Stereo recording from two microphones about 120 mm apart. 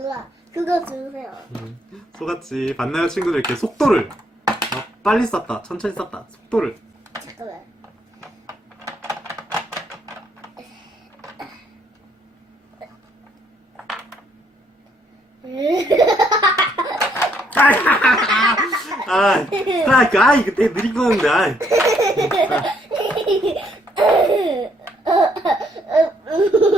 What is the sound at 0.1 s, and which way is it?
A child's voice, 25° right (ahead or behind).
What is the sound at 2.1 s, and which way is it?
Speech, 5° left (ahead or behind).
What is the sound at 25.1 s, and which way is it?
Laughter, 35° right (ahead or behind).